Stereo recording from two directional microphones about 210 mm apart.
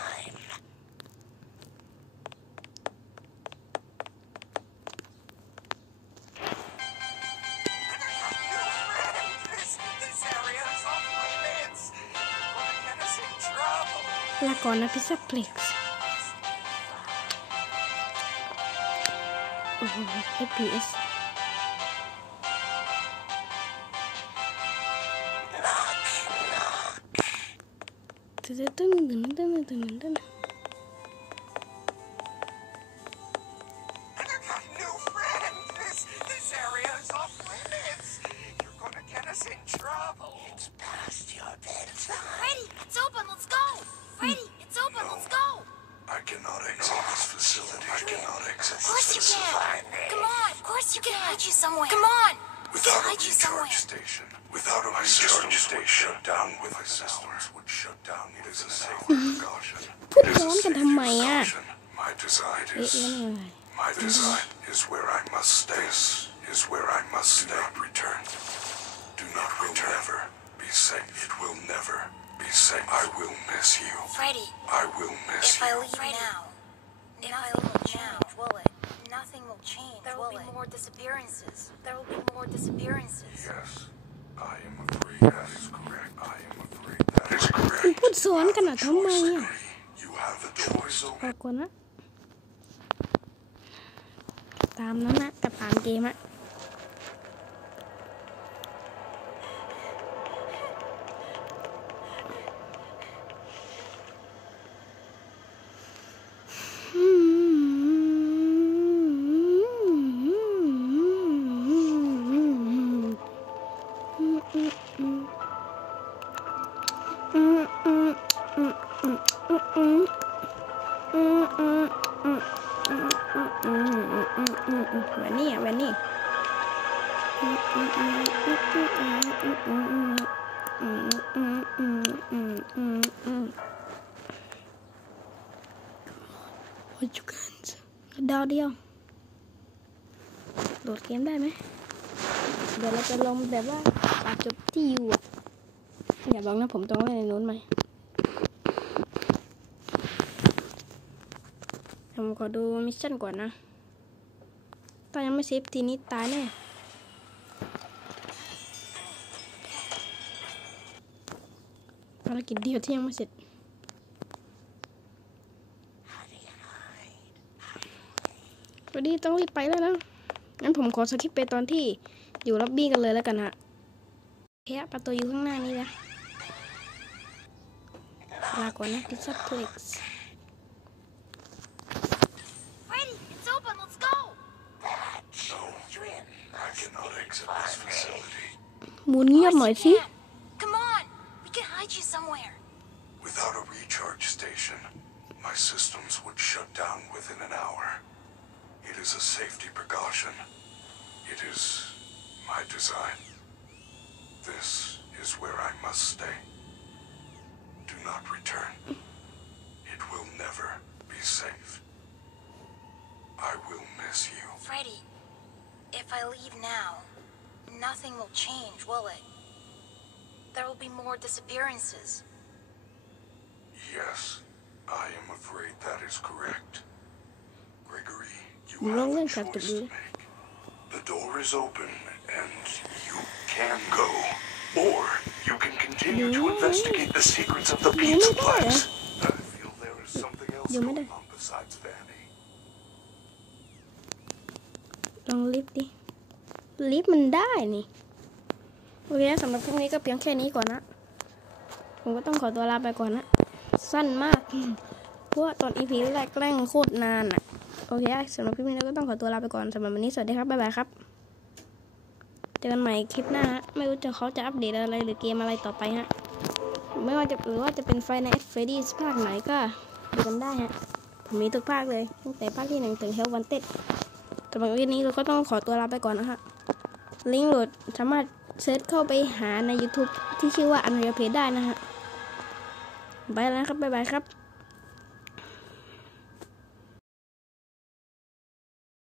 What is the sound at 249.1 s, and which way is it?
Speech, 5° right (ahead or behind).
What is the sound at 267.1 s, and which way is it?
Speech, 5° right (ahead or behind).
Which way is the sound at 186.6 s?
55° left (ahead or behind).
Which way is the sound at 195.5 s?
55° left (ahead or behind).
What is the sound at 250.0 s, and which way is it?
A woman's voice, 15° left (ahead or behind).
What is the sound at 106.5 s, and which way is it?
Humming, centre (ahead or behind).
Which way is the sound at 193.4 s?
55° left (ahead or behind).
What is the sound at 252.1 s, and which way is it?
Speech, 5° right (ahead or behind).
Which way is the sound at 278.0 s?
20° left (ahead or behind).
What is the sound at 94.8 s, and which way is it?
A woman's voice, centre (ahead or behind).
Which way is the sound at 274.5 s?
5° left (ahead or behind).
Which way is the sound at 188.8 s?
Centre (ahead or behind).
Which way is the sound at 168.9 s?
Centre (ahead or behind).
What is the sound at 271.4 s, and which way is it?
Speech, 10° right (ahead or behind).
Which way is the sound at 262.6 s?
10° left (ahead or behind).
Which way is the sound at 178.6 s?
Centre (ahead or behind).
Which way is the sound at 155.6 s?
Centre (ahead or behind).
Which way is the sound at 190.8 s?
50° left (ahead or behind).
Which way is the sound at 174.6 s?
Centre (ahead or behind).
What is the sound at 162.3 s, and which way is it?
Speech, centre (ahead or behind).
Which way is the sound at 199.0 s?
55° left (ahead or behind).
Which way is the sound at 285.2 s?
10° left (ahead or behind).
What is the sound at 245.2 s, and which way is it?
Speech, 10° right (ahead or behind).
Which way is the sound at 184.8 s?
55° left (ahead or behind).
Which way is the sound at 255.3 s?
10° left (ahead or behind).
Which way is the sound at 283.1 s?
5° left (ahead or behind).